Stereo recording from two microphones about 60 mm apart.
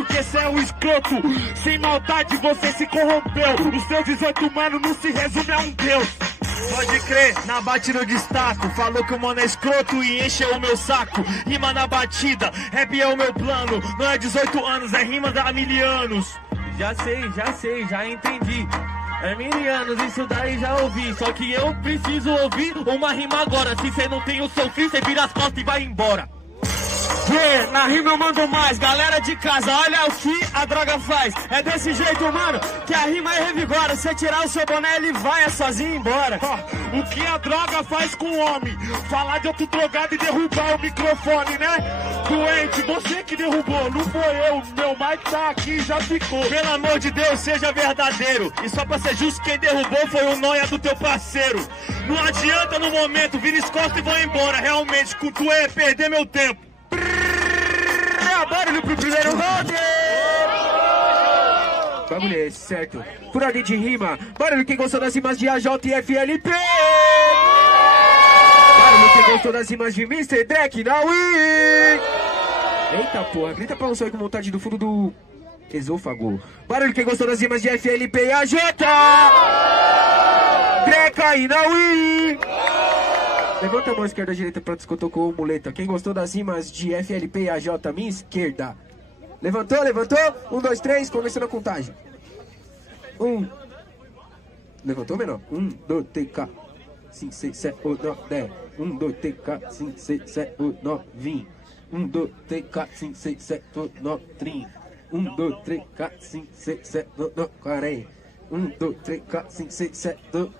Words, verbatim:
porque cê é um escroto. Sem maldade você se corrompeu. Os seus dezoito mano não se resume a um deus. Pode crer, na bate no destaco. Falou que o mano é escroto e encheu o meu saco. Rima na batida, rap é o meu plano. Não é dezoito anos, é rima da mil anos. Já sei, já sei, já entendi. É mil anos, isso daí já ouvi. Só que eu preciso ouvir uma rima agora. Se cê não tem o seu fim, cê vira as costas e vai embora. Yeah, na rima eu mando mais, galera de casa, olha o que a droga faz. É desse jeito, mano, que a rima é revigora. Se tirar o seu boné, ele vai é sozinho embora. Oh, o que a droga faz com o homem? Falar de outro drogado e derrubar o microfone, né? Doente, você que derrubou, não foi eu. Meu mic tá aqui, já ficou. Pelo amor de Deus, seja verdadeiro. E só pra ser justo, quem derrubou foi o nóia do teu parceiro. Não adianta no momento, vira as costas e vou embora. Realmente, com tu é perder meu tempo. Barulho pro primeiro round! Bagulho é esse, certo? Por ordem de rima, barulho quem gostou das rimas de A J e F L P! Barulho quem gostou das rimas de mister Drake na Wii! Eita porra, grita pra um sonho com vontade do fundo do esôfago. Barulho quem gostou das rimas de F L P e A J! Drake aí na Wii! Levanta a mão esquerda e direita pra descotocou o muleta. Quem gostou das rimas de F L P e A J, minha esquerda. Levantou, levantou? Um, dois, três, começando a contagem. Um. Levantou, menor? Um, dois, três, quatro, cinco, seis, sete, oito, nove, dez. Um, dois, três, quatro, cinco, seis, sete, oito, nove, vinte. Um, dois, três, quatro, cinco, seis, sete, oito, nove, trinta. Um, dois, três, quatro, cinco, seis, sete, oito, nove, quarenta. Um, dois, três, quatro, cinco, seis, sete, oito.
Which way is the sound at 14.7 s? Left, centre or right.
Right.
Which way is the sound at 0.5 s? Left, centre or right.
Right.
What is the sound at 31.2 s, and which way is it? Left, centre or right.
Speech, right.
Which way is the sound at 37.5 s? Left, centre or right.
Centre.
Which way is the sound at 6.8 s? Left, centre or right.
Centre.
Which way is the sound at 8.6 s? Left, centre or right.
Centre.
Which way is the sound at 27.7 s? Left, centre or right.
Right.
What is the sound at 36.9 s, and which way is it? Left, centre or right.
Music, centre.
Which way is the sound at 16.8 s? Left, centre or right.
Centre.